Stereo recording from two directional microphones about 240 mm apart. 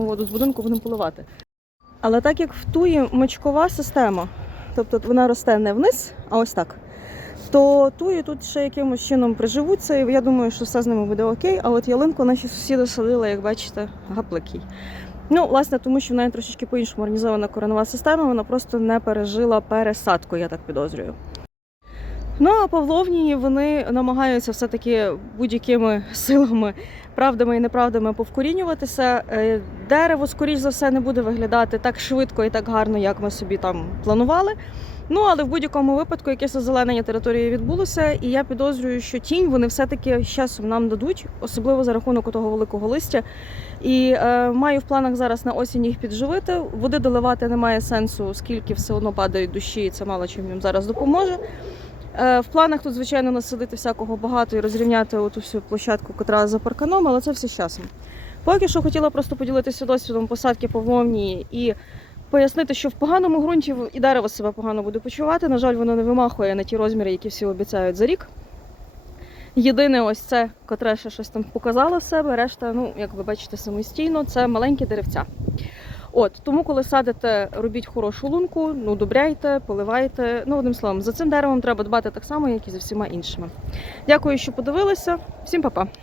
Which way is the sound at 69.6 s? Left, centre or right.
Centre.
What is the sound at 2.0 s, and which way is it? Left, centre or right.
Speech, centre.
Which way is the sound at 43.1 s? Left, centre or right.
Centre.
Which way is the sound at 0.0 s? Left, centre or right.
Centre.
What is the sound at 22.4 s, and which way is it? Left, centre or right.
Speech, centre.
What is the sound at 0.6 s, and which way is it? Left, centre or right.
Speech, centre.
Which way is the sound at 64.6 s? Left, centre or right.
Centre.